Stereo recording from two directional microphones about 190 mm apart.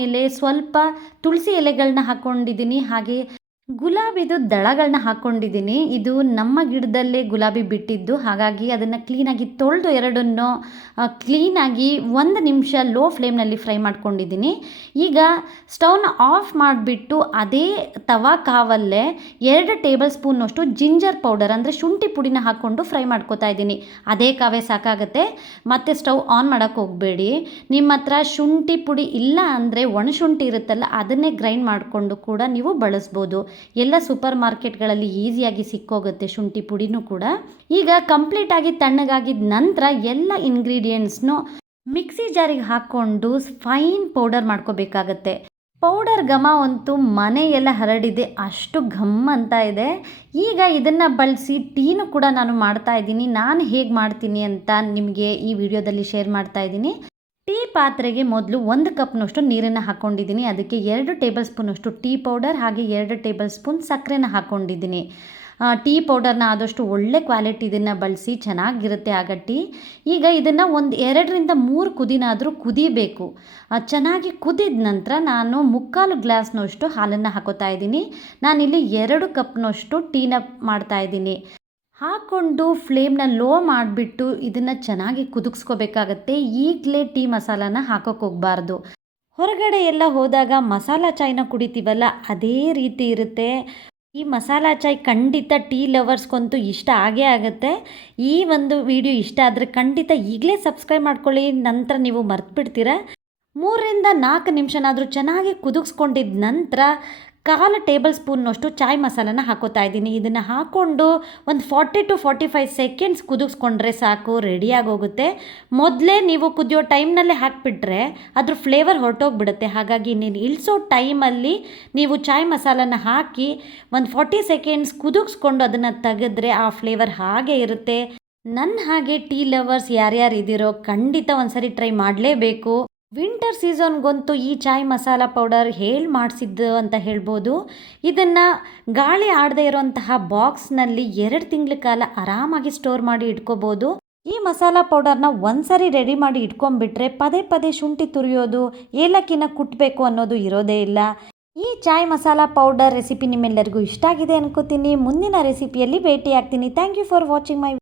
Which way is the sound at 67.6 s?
15° right (ahead or behind).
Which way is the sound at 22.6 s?
15° right (ahead or behind).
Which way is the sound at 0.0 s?
20° right (ahead or behind).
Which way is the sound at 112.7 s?
30° right (ahead or behind).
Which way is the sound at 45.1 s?
10° right (ahead or behind).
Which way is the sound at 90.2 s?
25° right (ahead or behind).